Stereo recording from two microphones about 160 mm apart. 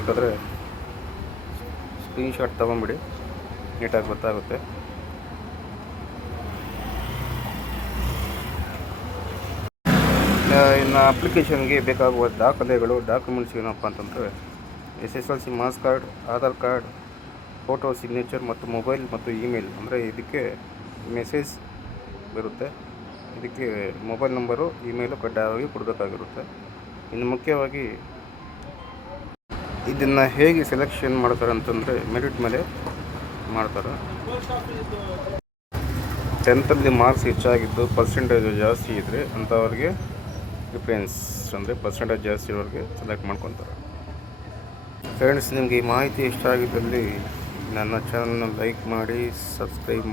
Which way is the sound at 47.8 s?
5° left (ahead or behind).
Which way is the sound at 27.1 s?
10° left (ahead or behind).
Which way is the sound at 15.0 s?
15° left (ahead or behind).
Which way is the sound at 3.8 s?
10° left (ahead or behind).